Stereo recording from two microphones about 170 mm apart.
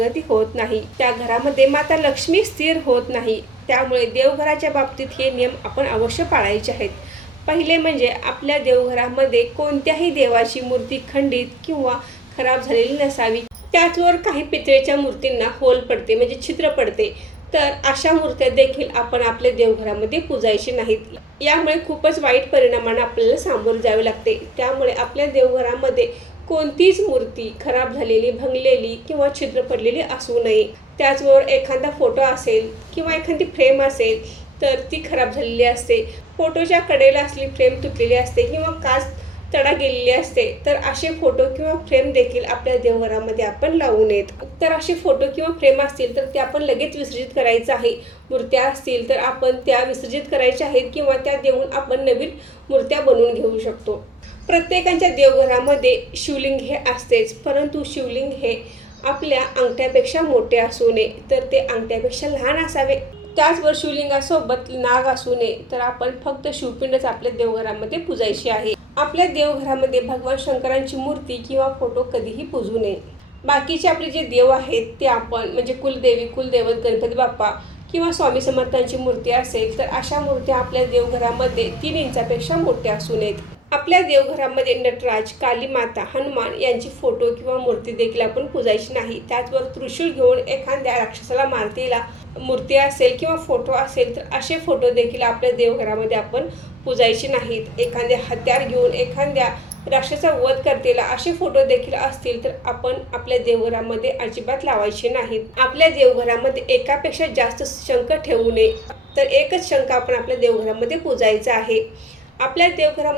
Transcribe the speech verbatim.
प्रगती होत नाही, त्या घरामध्ये माता लक्ष्मी स्थिर होत नाही। त्यामुळे देवघराच्या बाबतीत हे नियम आपण अवश्य पाळायचे आहेत। पहिले म्हणजे आपल्या देवघरामध्ये कोणत्याही देवाची मूर्ती खंडित किंवा खराब झालेली नसावी। त्याचवर काही पितळेच्या मूर्तींना होल पडते म्हणजे छिद्र पडते, तर अशा मूर्त्या देखील आपण आपल्या देवघरामध्ये पूजायची नाहीत। यामुळे खूपच वाईट परिणामांना आपल्याला सामोरे जावे लागते। त्यामुळे आपल्या देवघरामध्ये कोणतीच मूर्ती खराब झालेली, भंगलेली किंवा छिद्र पडलेली असू नये। त्याचबरोबर एखादा फोटो असेल किंवा एखादी फ्रेम असेल तर ती खराब झालेली असते, फोटोच्या कडेला असली फ्रेम तुटलेली असते किंवा काच तडा गेलेली असते, तर असे फोटो किंवा फ्रेम देखील आपल्या देवघरामध्ये आपण लावू नयेत। तर असे फोटो किंवा फ्रेम असतील तर ते आपण लगेच विसर्जित करायचं आहे। मूर्त्या असतील तर आपण त्या विसर्जित करायच्या आहेत किंवा त्या देऊन आपण नवीन मूर्त्या बनवून घेऊ शकतो। प्रत्येकाच्या देवघरामध्ये शिवलिंग हे असतेच, परंतु शिवलिंग हे आपल्या अंगठ्यापेक्षा मोठे असू नये, तर ते अंगठ्यापेक्षा लहान असावे। त्याचबरोबर शिवलिंगासोबत नाग असू नये, तर आपण फक्त शिवपिंडच आपल्या देवघरामध्ये पूजायची आहे। आपल्या देवघरामध्ये भगवान शंकरांची मूर्ती किंवा फोटो कधीही पूजू नये। बाकीचे आपले जे देव आहेत ते आपण म्हणजे कुलदेवी, कुलदैवत, गणपती बाप्पा किंवा स्वामी समर्थांची मूर्ती असेल तर अशा मूर्त्या आपल्या देवघरामध्ये तीन इंचापेक्षा मोठ्या असू नयेत। आपल्या देवघरामध्ये नटराज, काली माता, हनुमान यांची फोटो किंवा मूर्ती देखील आपण पूजायची नाही। त्याचबरोबर त्रिशूळ घेऊन एखाद्या राक्षसाला मारतेला मूर्ती असेल किंवा फोटो असेल तर असे फोटो देखील आपल्या देवघरामध्ये आपण पूजायचे नाहीत। एखाद्या हत्यार घेऊन एखाद्या राक्षसाचा वध करतेला असे फोटो देखील असतील तर आपण आपल्या देवघरामध्ये अजिबात लावायचे नाहीत। आपल्या देवघरामध्ये एकापेक्षा जास्त शंख ठेवू नये, तर एकच शंख आपण आपल्या देवघरामध्ये पूजायचा आहे। आपल्या देवघरामध्ये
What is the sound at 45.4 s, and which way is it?
A woman's voice, 40° right (ahead or behind).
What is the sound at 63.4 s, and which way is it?
A woman's voice, 30° right (ahead or behind).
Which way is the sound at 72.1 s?
35° right (ahead or behind).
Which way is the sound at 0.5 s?
45° right (ahead or behind).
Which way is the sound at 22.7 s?
40° right (ahead or behind).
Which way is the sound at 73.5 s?
30° right (ahead or behind).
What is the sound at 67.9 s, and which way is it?
A woman's voice, 30° right (ahead or behind).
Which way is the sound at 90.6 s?
40° right (ahead or behind).